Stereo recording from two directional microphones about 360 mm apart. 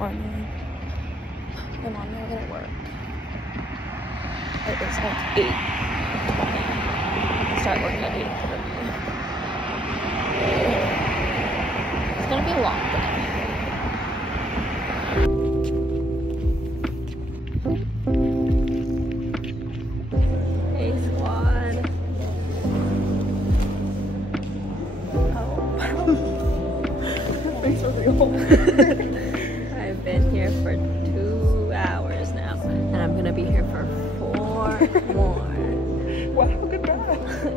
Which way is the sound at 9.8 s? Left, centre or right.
Centre.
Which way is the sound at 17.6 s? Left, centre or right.
Centre.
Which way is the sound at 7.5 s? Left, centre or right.
Centre.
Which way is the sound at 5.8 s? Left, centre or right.
Centre.